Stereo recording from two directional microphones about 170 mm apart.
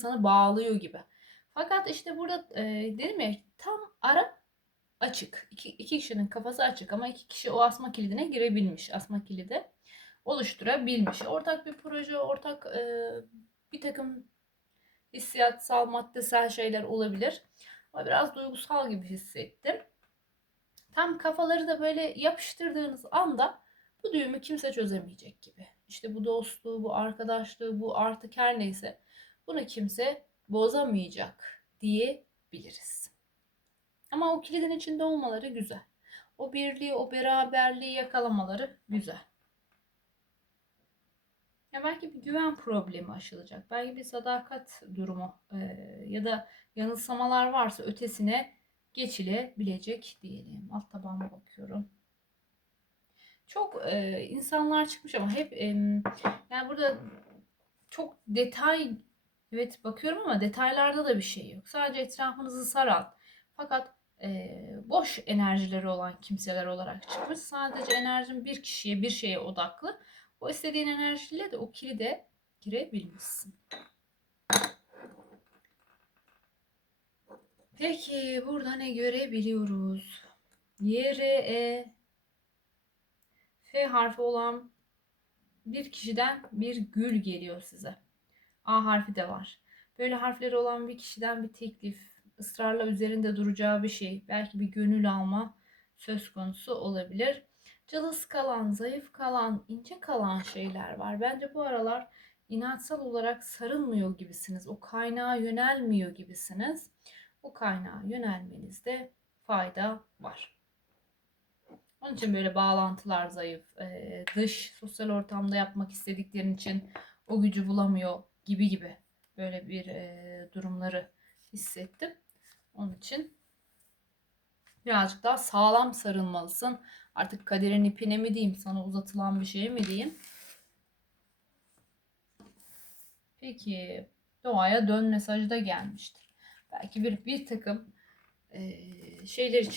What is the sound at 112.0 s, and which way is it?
A woman's voice, 30° right (ahead or behind).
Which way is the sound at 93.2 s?
30° right (ahead or behind).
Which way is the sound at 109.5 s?
30° right (ahead or behind).